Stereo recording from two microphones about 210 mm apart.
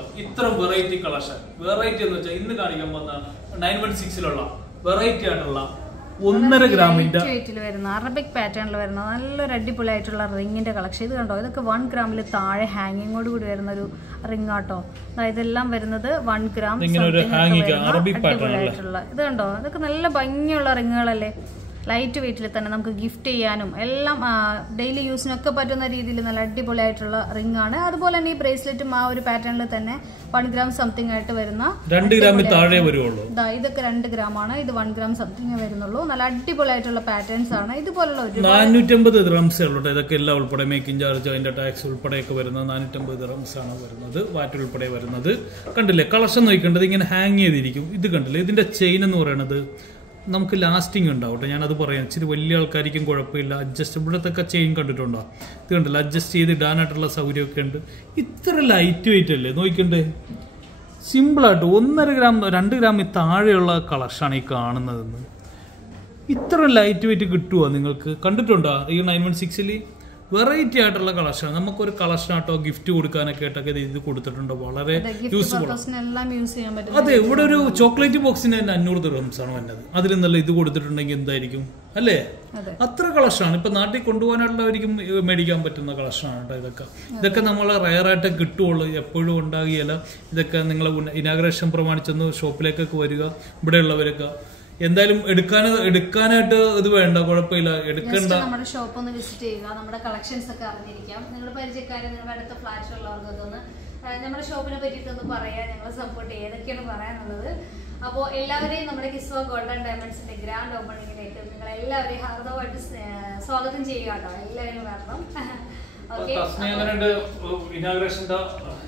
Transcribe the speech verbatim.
ഇത്തരം variety collection. Variety എന്ന് വെച്ചാൽ ഇന്ന് കാണിക്കാൻ പോകുന്ന നയൻ വൺ സിക്സിലുള്ള വെറൈറ്റി ആയിട്ടുള്ള ഒന്നര ഗ്രാമിന്റെ വരുന്ന അറബിക് പാറ്റേണിൽ വരുന്ന നല്ലൊരു അടിപൊളിയായിട്ടുള്ള റിങ്ങിന്റെ കളക്ഷൻ. ഇത് കണ്ടോ, ഇതൊക്കെ വൺ ഗ്രാമിൽ താഴെ ഹാങ്ങിങ്ങോട് കൂടി വരുന്ന ഒരു റിംഗ് ആട്ടോ. ഇതെല്ലാം വരുന്നത് വൺ ഗ്രാം അടിപൊളിയായിട്ടുള്ള. ഇത് കണ്ടോ, ഇതൊക്കെ നല്ല ഭംഗിയുള്ള റിങ്ങുകളല്ലേ. ലൈറ്റ് വെയിറ്റിൽ തന്നെ നമുക്ക് ഗിഫ്റ്റ് ചെയ്യാനും എല്ലാം ഡെയിലി യൂസിനൊക്കെ പറ്റുന്ന രീതിയിൽ നല്ല അടിപൊളിയായിട്ടുള്ള റിംഗ് ആണ്. അതുപോലെ തന്നെ ഈ ബ്രേസ്ലെറ്റും ആ ഒരു പാറ്റേണിൽ തന്നെ വൺ ഗ്രാം സംതിങ് ആയിട്ട് വരുന്ന രണ്ട് ഗ്രാമിൽ താഴെ വരുള്ളൂ. ഇതൊക്കെ രണ്ട് ഗ്രാം ആണ്, ഇത് വൺ ഗ്രാം സംതിങ് വരുന്നുള്ളൂ. നല്ല അടിപൊളിയായിട്ടുള്ള പാറ്റേൺസ് ആണ്. ഇതുപോലുള്ള ഒരു നാനൂറ്റമ്പത് ദ്രംസ് ഇതൊക്കെ എല്ലാം ഉൾപ്പെടെ മേക്കിംഗ് ചാർജ് അതിന്റെ ടാക്സ് ഉൾപ്പെടെയൊക്കെ വരുന്നത് നാനൂറ്റമ്പത് ദ്രംസ് ആണ് വരുന്നത്, വാറ്റ് ഉൾപ്പെടെ വരുന്നത്. കണ്ടില്ലേ കളക്ഷൻ നോക്കേണ്ടത് ഇങ്ങനെ ഹാങ് ചെയ്തിരിക്കും. ഇത് കണ്ടില്ലേ, ഇതിന്റെ ചെയിൻ എന്ന് പറയുന്നത് നമുക്ക് ലാസ്റ്റിംഗ് ഉണ്ടാവും. ഞാനത് പറയാം, ഇച്ചിരി വലിയ ആൾക്കാർക്കും കുഴപ്പമില്ല. അഡ്ജസ്റ്റ് ഇവിടത്തൊക്കെ ചെയിൻ കണ്ടിട്ടുണ്ടോ, ഇത് കണ്ടില്ല, അഡ്ജസ്റ്റ് ചെയ്ത് ഇടാനായിട്ടുള്ള സൗകര്യമൊക്കെ ഉണ്ട്. ഇത്ര ലൈറ്റ് വെയിറ്റ് അല്ലേ, നോക്കണ്ടേ, സിമ്പിളായിട്ട് ഒന്നര ഗ്രാം രണ്ട് ഗ്രാമിൽ താഴെയുള്ള കളക്ഷനാണ് ഈ കാണുന്നതെന്ന്. ഇത്ര ലൈറ്റ് വെയിറ്റ് കിട്ടുമോ നിങ്ങൾക്ക്? കണ്ടിട്ടുണ്ടോ ഈ നയൻ വൺ സിക്സിൽ വെറൈറ്റി ആയിട്ടുള്ള കളക്ഷൻ. നമുക്കൊരു കളക്ഷൻ ആട്ടോ ഗിഫ്റ്റ് കൊടുക്കാനൊക്കെ ആയിട്ടൊക്കെ ഇത് കൊടുത്തിട്ടുണ്ട്, വളരെ യൂസ്ഫുൾ. അതെ, ഇവിടെ ഒരു ചോക്ലേറ്റ് ബോക്സിന് തന്നെ അഞ്ഞൂറ് ദിർഹംസ് ആണ് വന്നത്. അതിൽ നല്ല ഇത് കൊടുത്തിട്ടുണ്ടെങ്കിൽ എന്തായിരിക്കും അല്ലേ, അത്ര കളക്ഷനാണ്. ഇപ്പൊ നാട്ടിൽ കൊണ്ടുപോകാനുള്ളവർക്കും മേടിക്കാൻ പറ്റുന്ന കളക്ഷനാണ് കേട്ടോ ഇതൊക്കെ. ഇതൊക്കെ നമ്മൾ റയറായിട്ട് കിട്ടുള്ളൂ, എപ്പോഴും ഉണ്ടാകിയല്ല. ഇതൊക്കെ നിങ്ങൾ ഇനാഗ്രേഷൻ പ്രമാണിച്ചൊന്ന് ഷോപ്പിലേക്കൊക്കെ വരിക, ഇവിടെയുള്ളവരൊക്കെ എന്തായാലും എടുക്കാൻ എടുക്കാനായിട്ട് ഇത് വേണ്ട, കുഴപ്പമില്ല, എടുക്കണ്ട. നമ്മുടെ ഷോപ്പ് ഒന്ന് വിസിറ്റ് ചെയ്യുക, നമ്മുടെ കളക്ഷൻസ് ഒക്കെ അറിഞ്ഞിരിക്കാം. നിങ്ങളുടെ പരിചയക്കാരെ നിങ്ങളുടെ അടുത്ത ഫ്ലാറ്റിലുള്ളവർക്കൊക്കെ ഒന്ന് നമ്മുടെ ഷോപ്പിനെ പറ്റിയിട്ടൊന്ന് പറയാം, ഞങ്ങളെ സപ്പോർട്ട് ചെയ്യുക, ഏതൊക്കെയാണ് പറയാനുള്ളത്. അപ്പോൾ എല്ലാവരെയും നമ്മുടെ കിസ്വ ഗോൾഡൻ ഡയമണ്ട്സിന്റെ ഗ്രാൻഡ് ഓപ്പണിംഗിലേക്ക് നിങ്ങൾ എല്ലാവരെയും ഹാർദവമായിട്ട് സ്വാഗതം ചെയ്യുക കേട്ടോ. എല്ലാവരും വരണം. ഓക്കെ.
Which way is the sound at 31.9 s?
45° right (ahead or behind).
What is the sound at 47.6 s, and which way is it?
A man's voice, 50° right (ahead or behind).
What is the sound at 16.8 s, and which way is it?
A man's voice, 40° right (ahead or behind).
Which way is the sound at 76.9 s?
55° right (ahead or behind).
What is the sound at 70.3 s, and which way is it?
Speech, 55° right (ahead or behind).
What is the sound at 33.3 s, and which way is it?
A woman's voice, 20° right (ahead or behind).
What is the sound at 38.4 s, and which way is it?
Speech, 45° right (ahead or behind).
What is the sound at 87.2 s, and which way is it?
A man's voice, 55° right (ahead or behind).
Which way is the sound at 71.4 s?
60° right (ahead or behind).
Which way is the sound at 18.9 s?
5° right (ahead or behind).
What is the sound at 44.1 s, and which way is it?
Speech, 55° right (ahead or behind).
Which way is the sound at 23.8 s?
10° right (ahead or behind).